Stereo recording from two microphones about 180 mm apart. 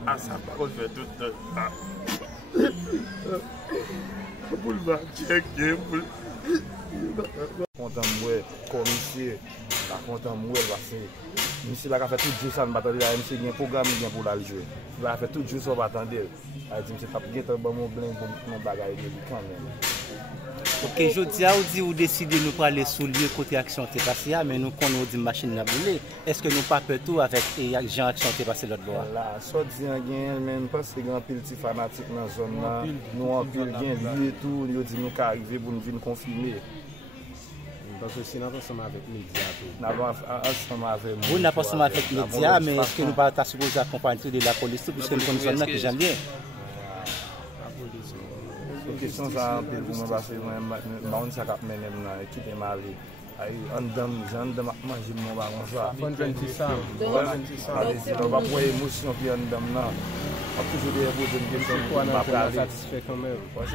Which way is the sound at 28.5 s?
10° right (ahead or behind).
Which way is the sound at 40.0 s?
25° right (ahead or behind).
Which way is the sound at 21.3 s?
20° right (ahead or behind).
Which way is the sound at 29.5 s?
20° right (ahead or behind).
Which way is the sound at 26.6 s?
15° right (ahead or behind).